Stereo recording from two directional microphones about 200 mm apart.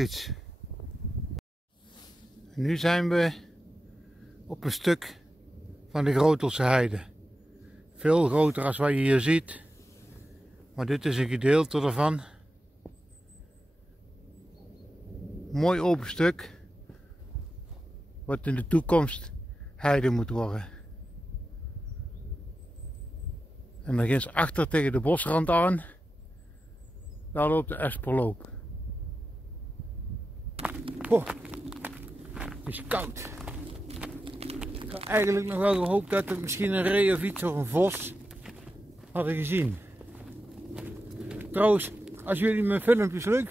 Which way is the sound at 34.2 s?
30° right (ahead or behind).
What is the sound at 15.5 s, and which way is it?
Speech, 5° left (ahead or behind).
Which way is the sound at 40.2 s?
5° right (ahead or behind).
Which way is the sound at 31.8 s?
10° right (ahead or behind).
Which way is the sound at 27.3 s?
10° left (ahead or behind).